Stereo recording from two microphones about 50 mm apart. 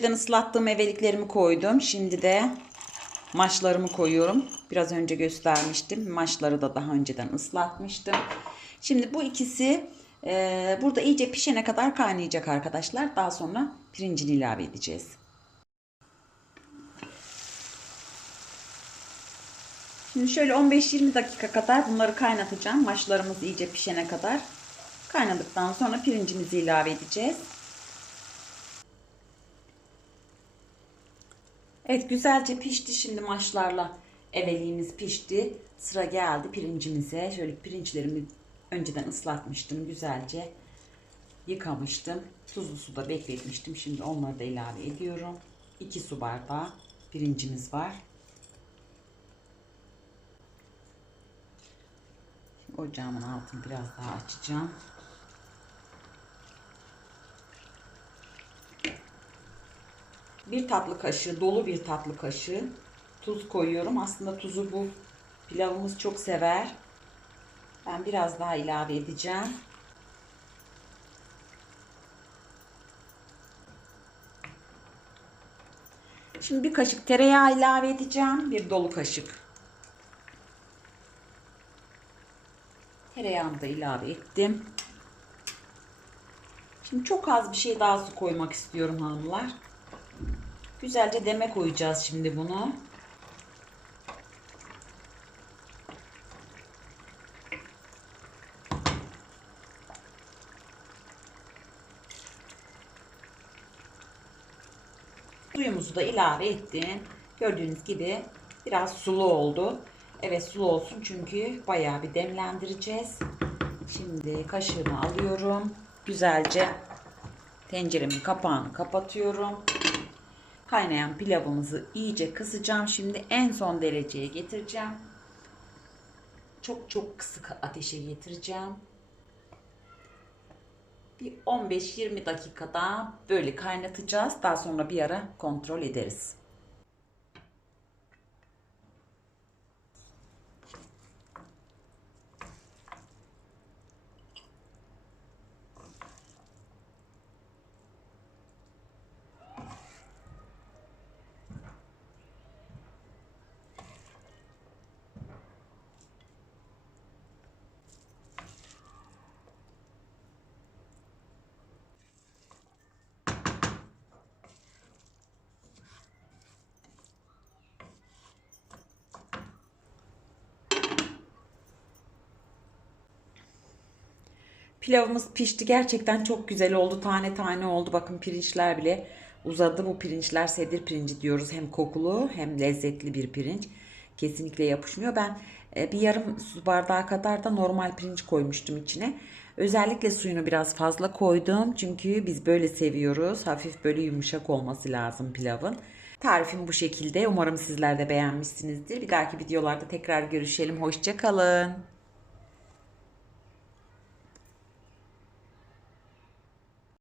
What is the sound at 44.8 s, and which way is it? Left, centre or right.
Speech, left.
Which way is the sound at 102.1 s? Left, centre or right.
Centre.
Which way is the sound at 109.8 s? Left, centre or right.
Centre.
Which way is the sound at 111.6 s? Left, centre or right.
Centre.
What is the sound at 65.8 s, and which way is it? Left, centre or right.
Speech, left.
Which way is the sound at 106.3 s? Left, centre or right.
Left.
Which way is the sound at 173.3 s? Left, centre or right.
Right.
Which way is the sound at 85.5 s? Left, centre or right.
Right.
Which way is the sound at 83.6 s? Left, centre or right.
Left.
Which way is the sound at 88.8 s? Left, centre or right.
Centre.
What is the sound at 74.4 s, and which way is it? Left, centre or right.
Drip, centre.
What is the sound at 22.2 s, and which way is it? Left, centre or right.
Speech, left.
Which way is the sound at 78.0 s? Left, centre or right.
Right.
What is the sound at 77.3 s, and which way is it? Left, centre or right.
Speech, centre.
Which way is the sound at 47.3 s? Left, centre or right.
Left.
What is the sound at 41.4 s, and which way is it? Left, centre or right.
Speech, left.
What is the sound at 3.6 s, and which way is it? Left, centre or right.
Speech, centre.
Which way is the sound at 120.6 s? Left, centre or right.
Left.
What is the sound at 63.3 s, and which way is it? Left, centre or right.
Speech, centre.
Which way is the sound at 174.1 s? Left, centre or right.
Right.